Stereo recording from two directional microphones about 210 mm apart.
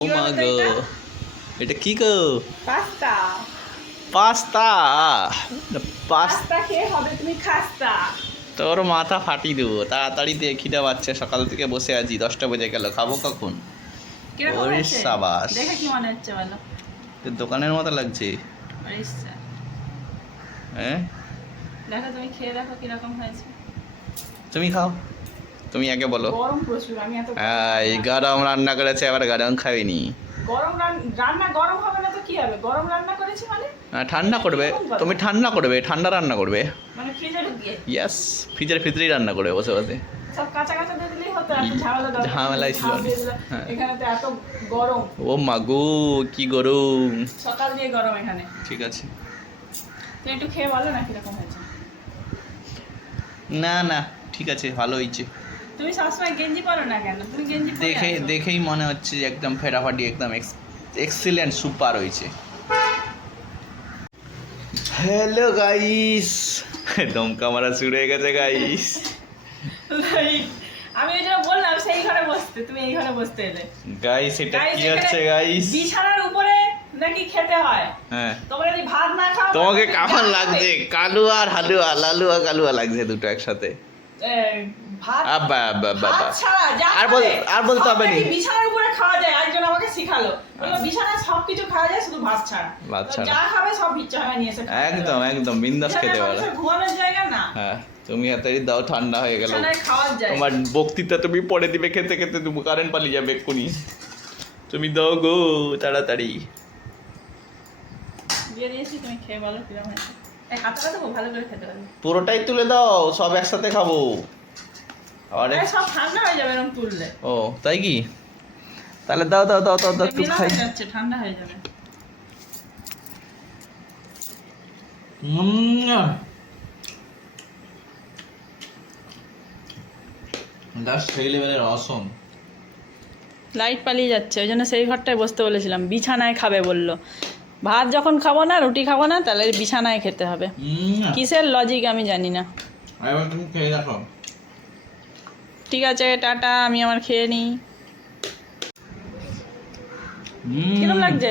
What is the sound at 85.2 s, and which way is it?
A man's voice, centre (ahead or behind).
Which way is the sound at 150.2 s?
15° right (ahead or behind).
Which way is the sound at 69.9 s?
60° right (ahead or behind).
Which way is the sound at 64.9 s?
10° left (ahead or behind).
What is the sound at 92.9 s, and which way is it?
Speech, 15° left (ahead or behind).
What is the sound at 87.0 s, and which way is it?
Speech, 5° left (ahead or behind).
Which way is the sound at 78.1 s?
5° left (ahead or behind).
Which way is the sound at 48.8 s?
Centre (ahead or behind).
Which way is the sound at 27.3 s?
Centre (ahead or behind).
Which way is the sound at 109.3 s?
35° right (ahead or behind).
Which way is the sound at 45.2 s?
5° right (ahead or behind).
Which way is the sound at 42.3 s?
5° right (ahead or behind).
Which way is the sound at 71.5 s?
55° right (ahead or behind).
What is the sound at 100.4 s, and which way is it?
Speech, centre (ahead or behind).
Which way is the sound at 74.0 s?
10° left (ahead or behind).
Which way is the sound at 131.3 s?
30° right (ahead or behind).